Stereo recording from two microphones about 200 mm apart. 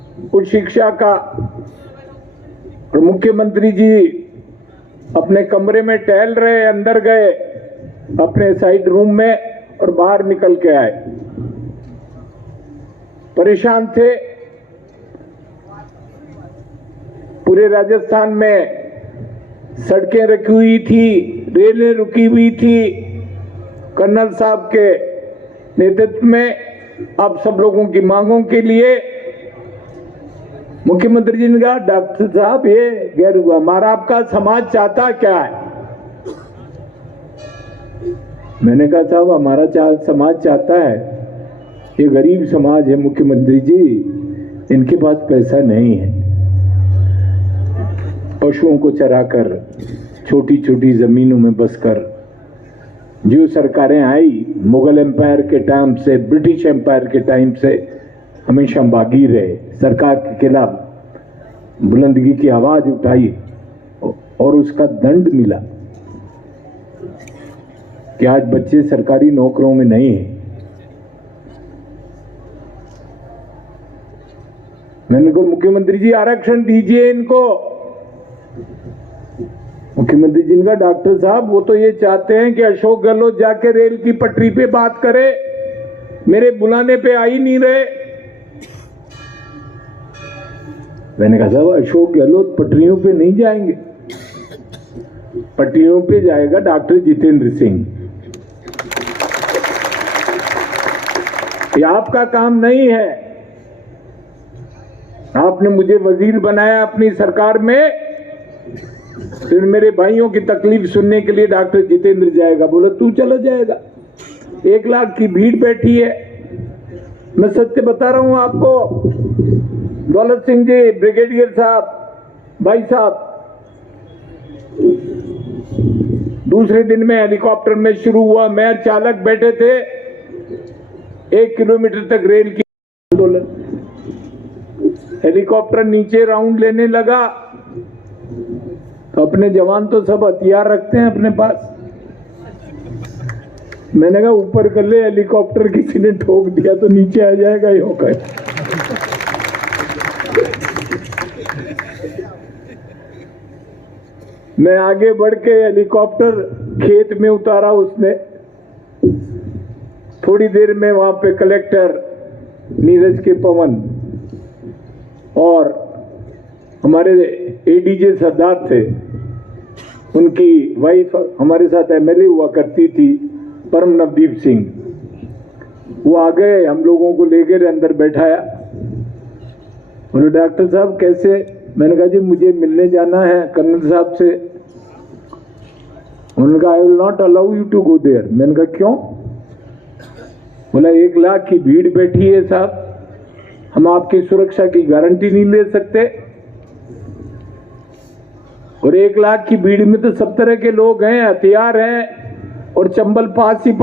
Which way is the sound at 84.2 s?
40° right (ahead or behind).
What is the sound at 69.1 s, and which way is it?
Speech, 35° right (ahead or behind).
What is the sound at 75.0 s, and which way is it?
Speech, 35° right (ahead or behind).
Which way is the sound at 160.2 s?
35° right (ahead or behind).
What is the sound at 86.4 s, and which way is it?
Speech, 40° right (ahead or behind).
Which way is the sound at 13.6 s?
35° right (ahead or behind).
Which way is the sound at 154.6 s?
35° right (ahead or behind).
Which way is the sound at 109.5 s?
35° right (ahead or behind).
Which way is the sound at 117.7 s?
40° right (ahead or behind).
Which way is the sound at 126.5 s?
30° right (ahead or behind).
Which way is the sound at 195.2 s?
35° right (ahead or behind).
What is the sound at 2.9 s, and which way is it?
A man's voice, 30° right (ahead or behind).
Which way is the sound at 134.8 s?
35° right (ahead or behind).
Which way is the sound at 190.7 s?
30° right (ahead or behind).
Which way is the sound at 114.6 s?
30° right (ahead or behind).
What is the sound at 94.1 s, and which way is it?
Cough, 55° left (ahead or behind).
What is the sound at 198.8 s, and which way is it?
A man's voice, 30° right (ahead or behind).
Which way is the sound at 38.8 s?
40° right (ahead or behind).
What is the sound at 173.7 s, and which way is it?
A man's voice, 35° right (ahead or behind).